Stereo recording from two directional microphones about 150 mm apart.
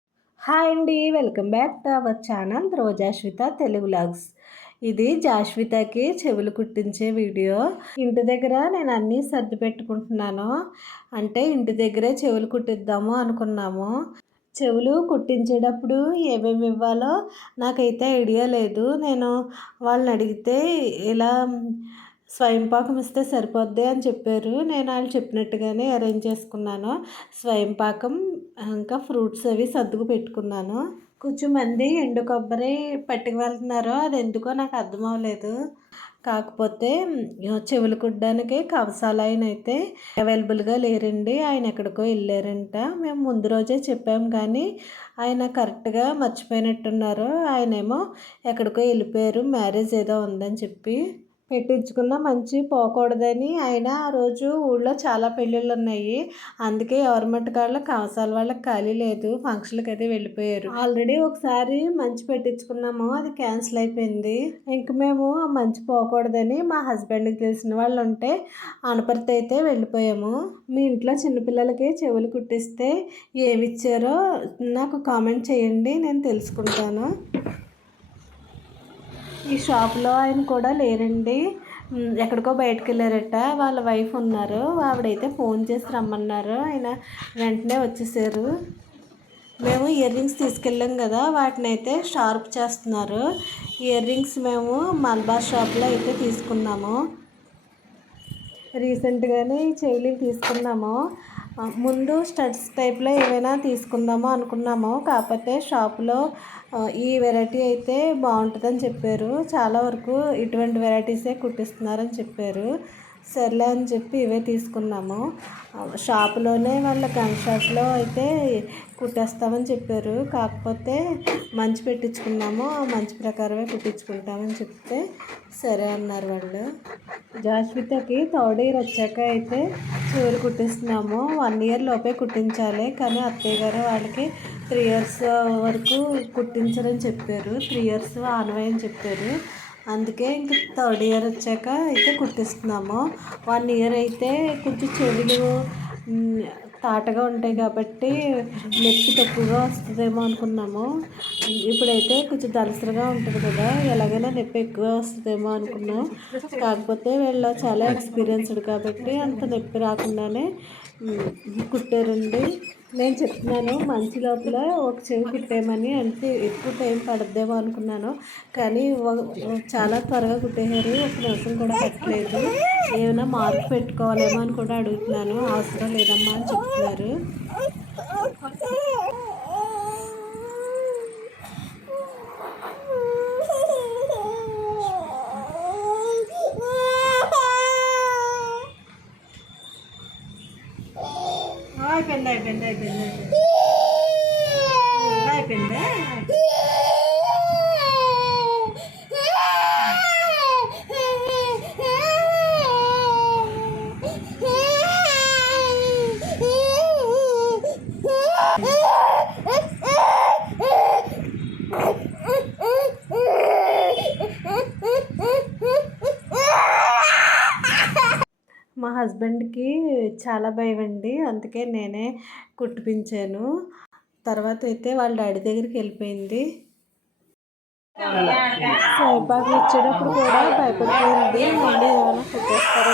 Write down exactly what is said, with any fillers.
Hi అండి, welcome back to our channel Rojashwitha Telugu vlogs. ఇది జాశ్వితకి చెవులు కుట్టించే వీడియో. ఇంటి దగ్గర నేను అన్నీ సర్ది పెట్టుకుంటున్నాను. అంటే ఇంటి దగ్గరే చెవులు కుట్టిద్దాము అనుకున్నాము. చెవులు కుట్టించేటప్పుడు ఏమేమి ఇవ్వాలో నాకైతే ఐడియా లేదు. నేను వాళ్ళని అడిగితే ఇలా స్వయం పాకం ఇస్తే సరిపోద్ది అని చెప్పారు. నేను వాళ్ళు చెప్పినట్టుగానే అరేంజ్ చేసుకున్నాను. స్వయం పాకం ఇంకా ఫ్రూట్స్ అవి సర్దుకు పెట్టుకున్నాను. కొంచెం మంది ఎండు కొబ్బరి పట్టుకు వెళ్తున్నారు. అది ఎందుకో నాకు అర్థం అవ్వలేదు. కాకపోతే చెవులు కుట్టడానికి కవసాలు ఆయన అయితే అవైలబుల్గా లేరండి. ఆయన ఎక్కడికో వెళ్ళారంట. మేము ముందు రోజే చెప్పాము కానీ ఆయన కరెక్ట్గా మర్చిపోయినట్టున్నారు. ఆయనేమో ఎక్కడికో వెళ్ళిపోయారు, మ్యారేజ్ ఏదో ఉందని చెప్పి. పెట్టించుకున్న మంచి పోకూడదని ఆయన ఆ రోజు ఊళ్ళో చాలా పెళ్ళిళ్ళు ఉన్నాయి. అందుకే గవర్నమెంట్ కాళ్ళ కవసాల వాళ్ళకి ఖాళీ లేదు, ఫంక్షన్కి అయితే వెళ్ళిపోయారు. ఆల్రెడీ ఒకసారి మంచి పెట్టించుకున్నాము, అది క్యాన్సిల్ అయిపోయింది. ఇంక మేము మంచి పోకూడదని మా హస్బెండ్కి తెలిసిన వాళ్ళు ఉంటే అనపర్తి అయితే వెళ్ళిపోయాము. మీ ఇంట్లో చిన్నపిల్లలకి చెవులు కుట్టిస్తే ఏమి ఇచ్చారో నాకు కామెంట్ చేయండి, నేను తెలుసుకుంటాను. ఈ షాప్లో ఆయన కూడా లేరండి, ఎక్కడికో బయటకు వెళ్ళారట. వాళ్ళ వైఫ్ ఉన్నారు, ఆవిడైతే ఫోన్ చేసి రమ్మన్నారు. ఆయన వెంటనే వచ్చేసారు. మేము ఇయర్ రింగ్స్ తీసుకెళ్ళాం కదా, వాటిని అయితే షార్ప్ చేస్తున్నారు. ఇయర్ రింగ్స్ మేము మల్బార్ షాప్లో అయితే తీసుకున్నాము. రీసెంట్గానే ఈ చెవులు తీసుకున్నాము. ముందు స్టడ్స్ టైప్లో ఏమైనా తీసుకుందామో అనుకున్నాము. కాకపోతే షాప్లో ఈ వెరైటీ అయితే బాగుంటుందని చెప్పారు. చాలా వరకు ఇటువంటి వెరైటీసే కుట్టిస్తున్నారని చెప్పారు. సర్లే అని చెప్పి ఇవే తీసుకున్నాము. షాపులోనే వాళ్ళ గన్ షాప్లో అయితే కుట్టేస్తామని చెప్పారు. కాకపోతే మంచి పెట్టించుకున్నాము, ఆ మంచి ప్రకారమే కుట్టించుకుంటామని చెప్తే సరే అన్నారు వాళ్ళు. జాశ్వితకి థర్డ్ ఇయర్ వచ్చాక అయితే చెవులు కుట్టిస్తున్నాము. వన్ ఇయర్ లోపే కుట్టించాలి, కానీ అత్తయ్య గారు వాళ్ళకి త్రీ ఇయర్స్ వరకు కుట్టించరని చెప్పారు. త్రీ ఇయర్స్ ఆనవాయి అని చెప్పారు. అందుకే ఇంక థర్డ్ ఇయర్ వచ్చాక అయితే కుట్టిస్తున్నాము. వన్ ఇయర్ అయితే కొంచెం చెవులు తాటగా ఉంటాయి కాబట్టి నొప్పి తక్కువగా వస్తుందేమో అనుకున్నాము. ఇప్పుడైతే కొంచెం దలసరిగా ఉంటుంది కదా, ఎలాగైనా నొప్పి ఎక్కువ వస్తుందేమో అనుకున్నాం. కాకపోతే వీళ్ళు చాలా ఎక్స్పీరియన్స్డ్ కాబట్టి అంత నొప్పి రాకుండానే కుట్టారండి. నేను చెప్తున్నాను మంచి లోపల ఒక చెవి కుట్టేయమని, అంటే ఎక్కువ టైం పడద్దేమో అనుకున్నాను. కానీ చాలా త్వరగా కుట్టేశారు, ఒక నిమిషం కూడా పెట్టలేదు. ఏమైనా మార్పు పెట్టుకోవాలేమో అని కూడా అడుగుతున్నాను. అవసరం లేదమ్మా అని చెప్తున్నారు. అయిపోయింది అయిపోయింది అయిపోయింది అయిపోయింది మా హస్బెండ్కి చాలా భయం అండి, అందుకే నేనే కుట్టిపించాను. తర్వాత అయితే వాళ్ళ డాడీ దగ్గరికి వెళ్ళిపోయింది. స్వయంపాకం ఇచ్చేటప్పుడు కూడా భయపడిపోయింది, మళ్ళీ ఏమైనా కుట్టేస్తారో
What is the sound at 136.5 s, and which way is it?
A woman's voice, 25° left (ahead or behind).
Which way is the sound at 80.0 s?
15° left (ahead or behind).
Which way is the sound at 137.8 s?
10° left (ahead or behind).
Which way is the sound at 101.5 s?
15° left (ahead or behind).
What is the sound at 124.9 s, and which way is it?
A woman's voice, 25° left (ahead or behind).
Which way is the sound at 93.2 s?
10° left (ahead or behind).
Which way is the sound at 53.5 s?
25° left (ahead or behind).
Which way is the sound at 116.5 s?
15° left (ahead or behind).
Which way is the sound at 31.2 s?
10° left (ahead or behind).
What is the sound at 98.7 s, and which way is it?
A woman's voice, 20° left (ahead or behind).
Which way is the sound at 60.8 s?
20° left (ahead or behind).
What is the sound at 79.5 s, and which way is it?
A woman's voice, centre (ahead or behind).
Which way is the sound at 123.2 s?
15° left (ahead or behind).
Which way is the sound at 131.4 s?
15° left (ahead or behind).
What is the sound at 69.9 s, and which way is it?
A woman's voice, 25° left (ahead or behind).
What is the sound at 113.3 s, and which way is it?
A woman's voice, 20° left (ahead or behind).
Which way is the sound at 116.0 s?
15° left (ahead or behind).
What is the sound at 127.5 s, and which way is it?
A woman's voice, 10° left (ahead or behind).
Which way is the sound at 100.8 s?
5° right (ahead or behind).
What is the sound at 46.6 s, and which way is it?
A woman's voice, 20° left (ahead or behind).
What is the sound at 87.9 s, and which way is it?
A woman's voice, 15° left (ahead or behind).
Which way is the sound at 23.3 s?
15° left (ahead or behind).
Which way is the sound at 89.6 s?
15° left (ahead or behind).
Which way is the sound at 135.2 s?
15° left (ahead or behind).